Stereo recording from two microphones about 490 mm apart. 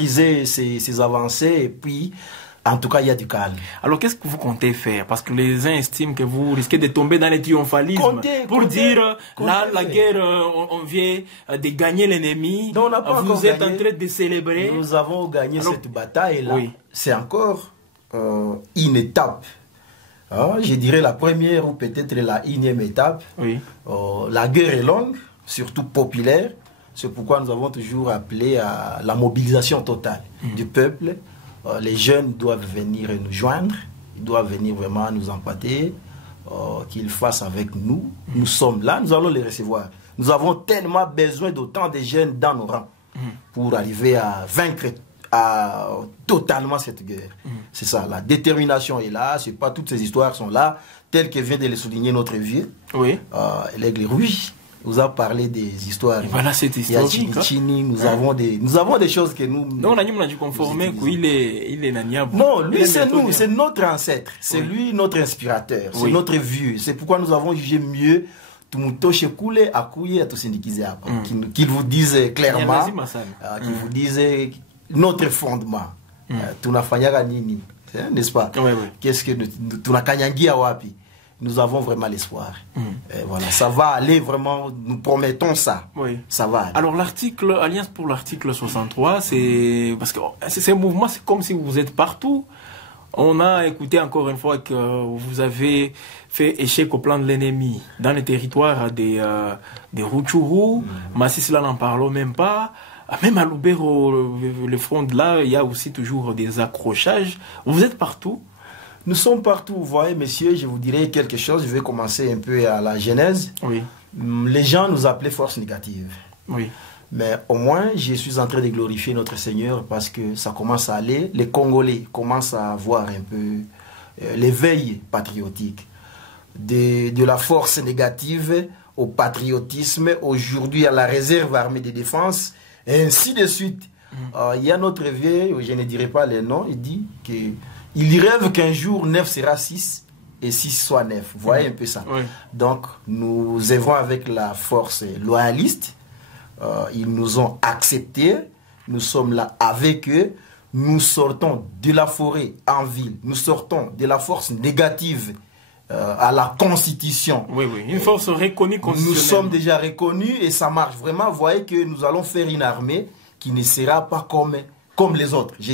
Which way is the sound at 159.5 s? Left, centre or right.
Left.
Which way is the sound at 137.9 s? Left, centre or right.
Left.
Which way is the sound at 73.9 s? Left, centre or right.
Left.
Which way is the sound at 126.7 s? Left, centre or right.
Left.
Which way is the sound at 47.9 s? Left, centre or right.
Left.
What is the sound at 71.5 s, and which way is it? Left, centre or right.
A man's voice, left.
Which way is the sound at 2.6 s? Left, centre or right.
Left.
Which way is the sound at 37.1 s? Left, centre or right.
Left.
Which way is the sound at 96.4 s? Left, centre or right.
Right.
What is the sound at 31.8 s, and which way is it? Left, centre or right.
Speech, left.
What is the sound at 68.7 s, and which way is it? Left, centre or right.
Speech, left.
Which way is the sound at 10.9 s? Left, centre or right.
Right.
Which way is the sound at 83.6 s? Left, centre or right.
Left.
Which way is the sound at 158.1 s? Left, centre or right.
Right.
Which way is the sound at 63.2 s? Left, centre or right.
Left.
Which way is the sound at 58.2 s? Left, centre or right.
Left.